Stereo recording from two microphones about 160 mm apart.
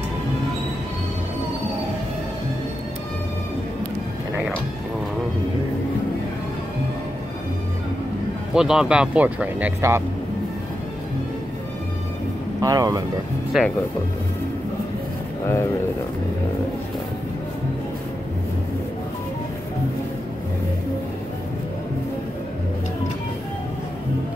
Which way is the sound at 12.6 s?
20° right (ahead or behind).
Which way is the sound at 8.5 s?
5° right (ahead or behind).